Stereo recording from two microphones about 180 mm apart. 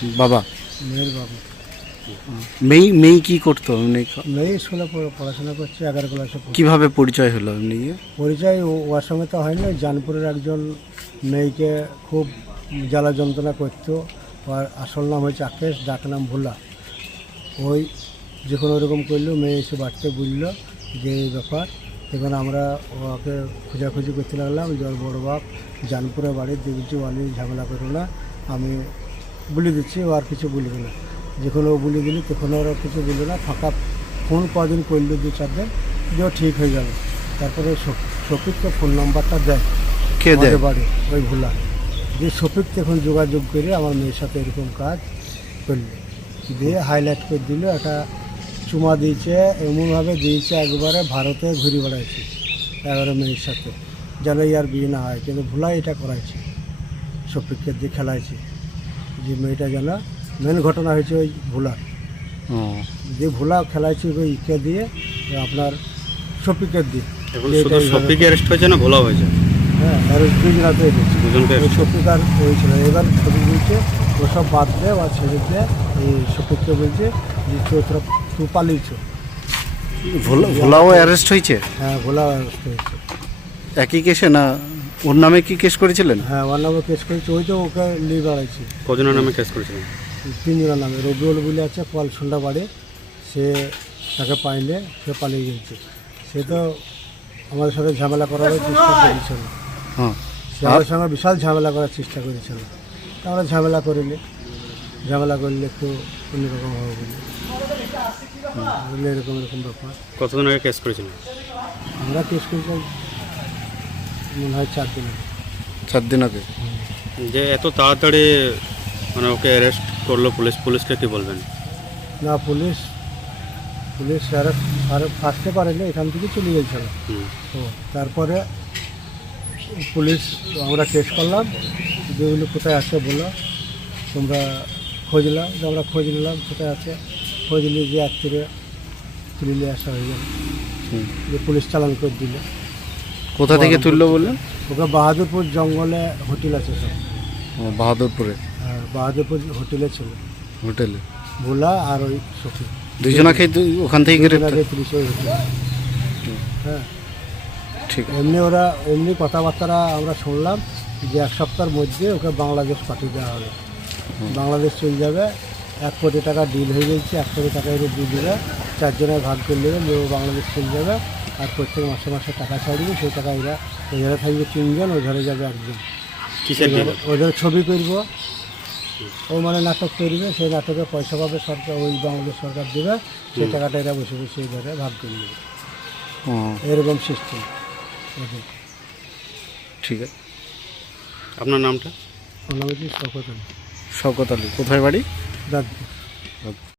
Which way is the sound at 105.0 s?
25° right (ahead or behind).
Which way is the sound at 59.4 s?
25° right (ahead or behind).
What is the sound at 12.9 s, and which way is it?
Speech, 30° right (ahead or behind).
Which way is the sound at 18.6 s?
15° right (ahead or behind).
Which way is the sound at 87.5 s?
25° right (ahead or behind).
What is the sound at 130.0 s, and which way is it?
Speech, 20° right (ahead or behind).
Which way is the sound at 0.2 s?
10° left (ahead or behind).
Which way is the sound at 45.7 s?
25° right (ahead or behind).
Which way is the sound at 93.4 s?
30° right (ahead or behind).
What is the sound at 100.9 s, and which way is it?
Speech, 30° right (ahead or behind).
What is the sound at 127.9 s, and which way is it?
Speech, 20° right (ahead or behind).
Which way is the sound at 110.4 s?
40° right (ahead or behind).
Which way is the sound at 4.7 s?
10° right (ahead or behind).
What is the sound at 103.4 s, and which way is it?
Speech, 30° right (ahead or behind).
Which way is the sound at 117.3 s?
40° right (ahead or behind).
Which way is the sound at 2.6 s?
10° left (ahead or behind).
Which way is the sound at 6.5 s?
10° left (ahead or behind).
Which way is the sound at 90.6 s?
25° right (ahead or behind).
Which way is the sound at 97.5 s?
30° right (ahead or behind).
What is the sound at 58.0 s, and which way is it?
Speech, 25° right (ahead or behind).